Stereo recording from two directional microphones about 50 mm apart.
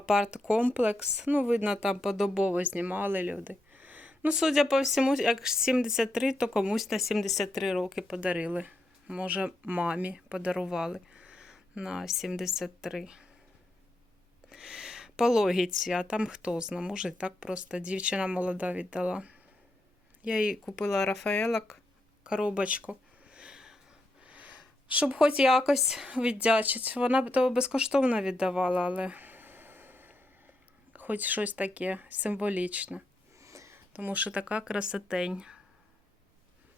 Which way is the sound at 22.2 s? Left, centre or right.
Right.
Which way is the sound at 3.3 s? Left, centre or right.
Right.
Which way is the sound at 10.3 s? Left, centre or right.
Centre.